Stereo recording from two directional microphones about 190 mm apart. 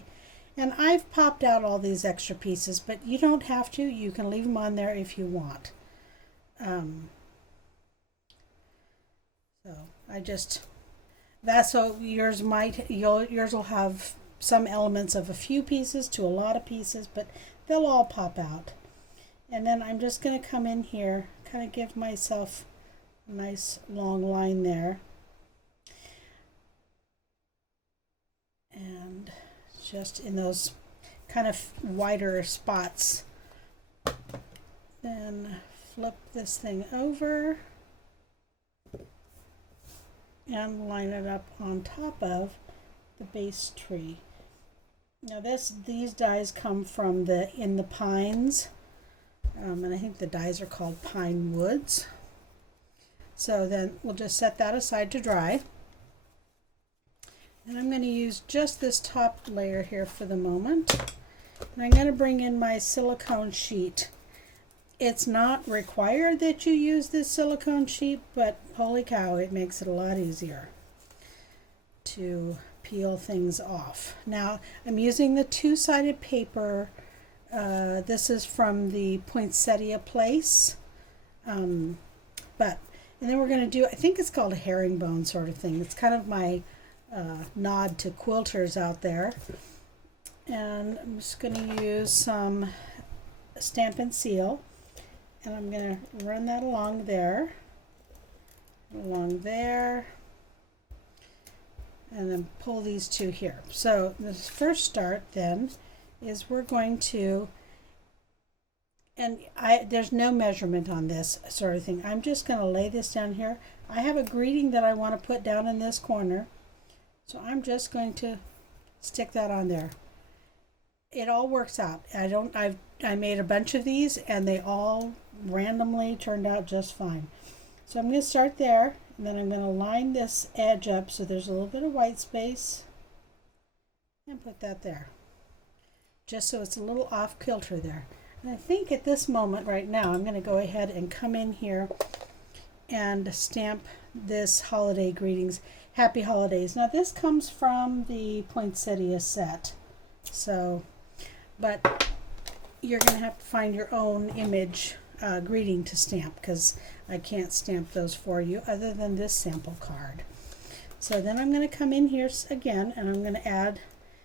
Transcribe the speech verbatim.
And I've popped out all these extra pieces, but you don't have to. You can leave them on there if you want. Um, so I just, that's so yours might, you'll, yours will have some elements of a few pieces to a lot of pieces, but they'll all pop out. And then I'm just going to come in here, kind of give myself a nice long line there. And just in those kind of wider spots. Then flip this thing over and line it up on top of the base tree. Now this, these dies come from the In the Pines, um, and I think the dies are called Pine Woods. So then we'll just set that aside to dry. And I'm going to use just this top layer here for the moment. And I'm going to bring in my silicone sheet. It's not required that you use this silicone sheet, but holy cow, it makes it a lot easier to peel things off. Now, I'm using the two-sided paper. Uh, this is from the Poinsettia Place. Um, but, and then we're going to do, I think it's called a herringbone sort of thing. It's kind of my Uh, nod to quilters out there. And I'm just going to use some Stampin' Seal, and I'm going to run that along there, along there, and then pull these two here. So the first start then is we're going to, and I there's no measurement on this sort of thing. I'm just going to lay this down here. I have a greeting that I want to put down in this corner. So I'm just going to stick that on there. It all works out. I don't. I've I made a bunch of these, and they all randomly turned out just fine. So I'm going to start there, and then I'm going to line this edge up so there's a little bit of white space, and put that there, just so it's a little off kilter there. And I think at this moment right now, I'm going to go ahead and come in here and stamp this holiday greetings. Happy Holidays. Now this comes from the Poinsettia set, so, but you're going to have to find your own image uh, greeting to stamp, because I can't stamp those for you other than this sample card. So then I'm going to come in here again, and I'm going to add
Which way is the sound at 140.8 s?
50° right (ahead or behind).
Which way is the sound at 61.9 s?
50° right (ahead or behind).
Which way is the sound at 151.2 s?
50° right (ahead or behind).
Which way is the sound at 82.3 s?
50° right (ahead or behind).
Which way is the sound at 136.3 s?
50° right (ahead or behind).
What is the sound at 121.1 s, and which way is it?
Speech, 50° right (ahead or behind).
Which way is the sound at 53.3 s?
50° right (ahead or behind).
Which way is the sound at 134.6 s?
45° right (ahead or behind).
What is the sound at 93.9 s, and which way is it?
A woman's voice, 40° right (ahead or behind).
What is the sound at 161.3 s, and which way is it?
A woman's voice, 50° right (ahead or behind).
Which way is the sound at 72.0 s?
50° right (ahead or behind).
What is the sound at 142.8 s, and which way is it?
A woman's voice, 50° right (ahead or behind).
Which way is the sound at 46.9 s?
40° right (ahead or behind).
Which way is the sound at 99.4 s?
50° right (ahead or behind).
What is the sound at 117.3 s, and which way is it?
Speech, 45° right (ahead or behind).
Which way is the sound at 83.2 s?
50° right (ahead or behind).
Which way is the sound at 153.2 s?
55° right (ahead or behind).